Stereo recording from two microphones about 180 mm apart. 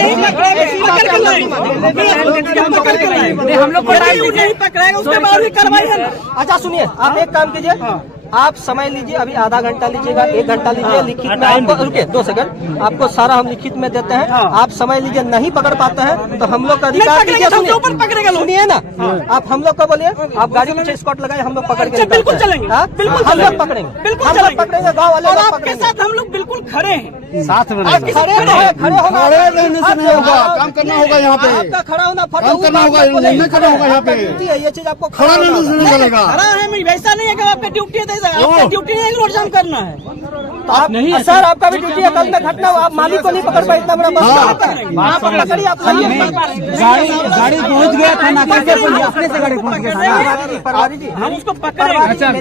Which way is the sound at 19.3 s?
20° right (ahead or behind).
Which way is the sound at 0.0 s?
15° left (ahead or behind).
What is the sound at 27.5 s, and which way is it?
Speech, 15° left (ahead or behind).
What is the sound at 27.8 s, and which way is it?
Speech, 5° left (ahead or behind).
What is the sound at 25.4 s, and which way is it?
Speech, 15° left (ahead or behind).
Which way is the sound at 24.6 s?
20° right (ahead or behind).